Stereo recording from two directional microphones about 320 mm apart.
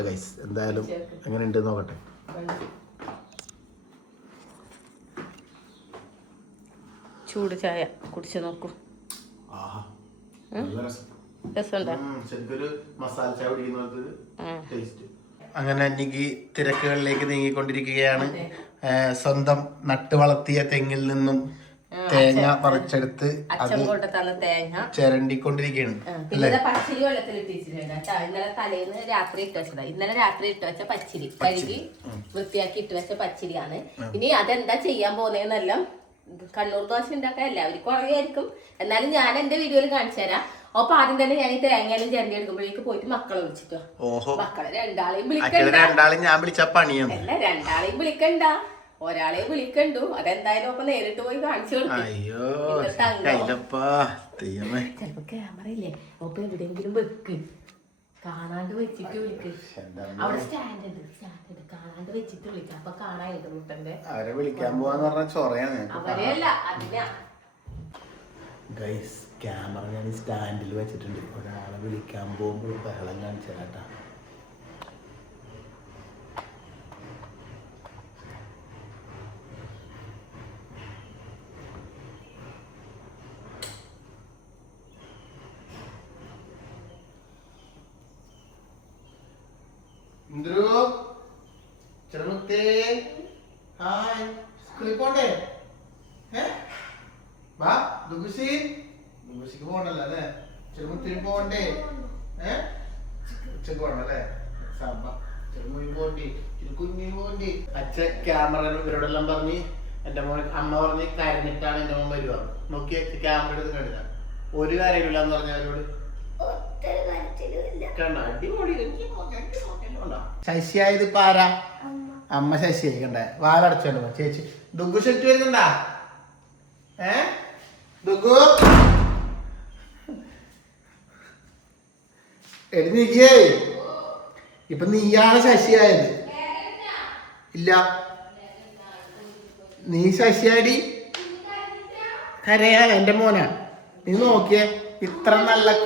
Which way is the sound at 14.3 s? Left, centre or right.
Centre.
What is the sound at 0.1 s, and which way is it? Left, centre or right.
Speech, centre.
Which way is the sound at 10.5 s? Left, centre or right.
Centre.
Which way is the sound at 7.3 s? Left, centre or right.
Centre.